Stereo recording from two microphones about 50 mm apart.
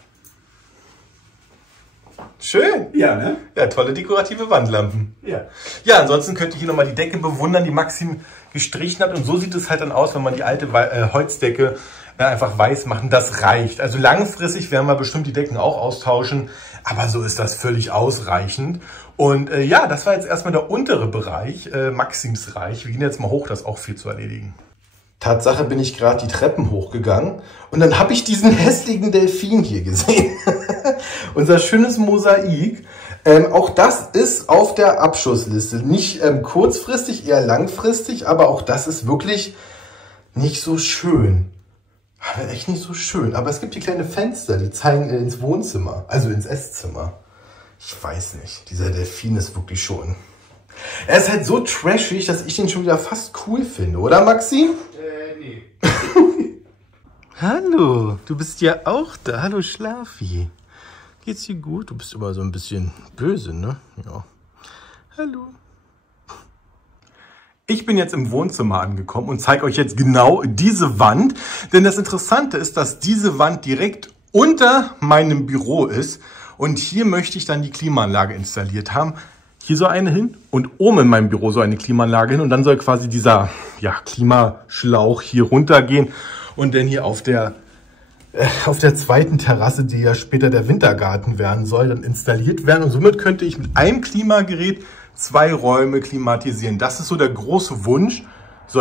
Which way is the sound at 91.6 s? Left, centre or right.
Left.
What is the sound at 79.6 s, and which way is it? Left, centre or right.
Speech, right.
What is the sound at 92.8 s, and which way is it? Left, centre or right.
A man's voice, centre.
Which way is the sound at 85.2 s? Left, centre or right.
Right.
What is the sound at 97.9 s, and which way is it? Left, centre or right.
Speech, right.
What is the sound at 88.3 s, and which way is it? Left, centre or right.
Speech, left.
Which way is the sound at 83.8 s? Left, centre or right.
Right.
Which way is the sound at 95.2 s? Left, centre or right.
Right.